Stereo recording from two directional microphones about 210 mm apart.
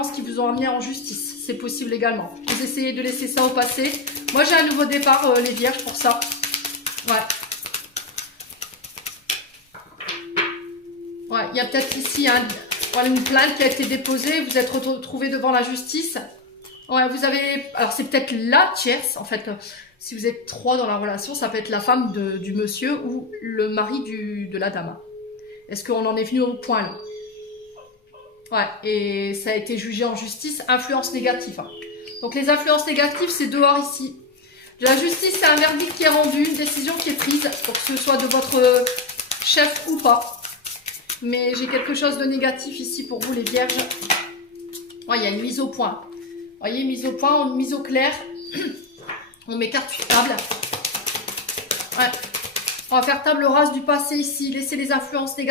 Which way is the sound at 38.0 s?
50° left (ahead or behind).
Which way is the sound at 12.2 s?
50° left (ahead or behind).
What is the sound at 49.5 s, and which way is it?
A woman's voice, 50° left (ahead or behind).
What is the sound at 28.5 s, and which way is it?
Speech, 50° left (ahead or behind).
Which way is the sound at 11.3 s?
50° left (ahead or behind).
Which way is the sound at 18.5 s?
50° left (ahead or behind).